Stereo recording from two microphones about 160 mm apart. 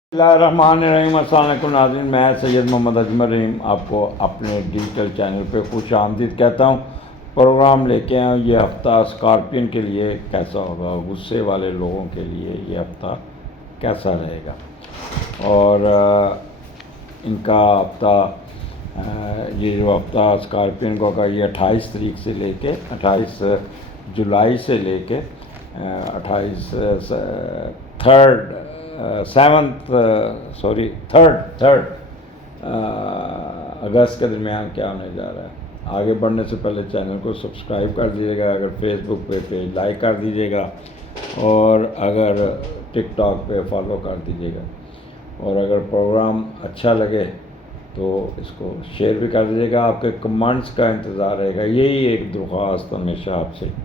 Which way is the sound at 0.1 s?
25° left (ahead or behind).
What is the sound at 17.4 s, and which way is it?
Speech, 35° left (ahead or behind).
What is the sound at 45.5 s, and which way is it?
Speech, 35° left (ahead or behind).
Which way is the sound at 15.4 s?
35° left (ahead or behind).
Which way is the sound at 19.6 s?
35° left (ahead or behind).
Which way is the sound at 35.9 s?
30° left (ahead or behind).